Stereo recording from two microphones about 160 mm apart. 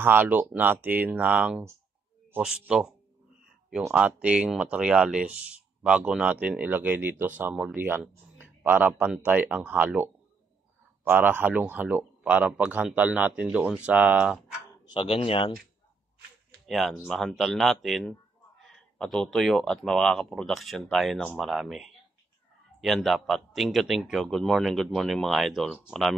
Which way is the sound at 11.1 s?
10° right (ahead or behind).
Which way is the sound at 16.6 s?
Centre (ahead or behind).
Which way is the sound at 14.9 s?
35° left (ahead or behind).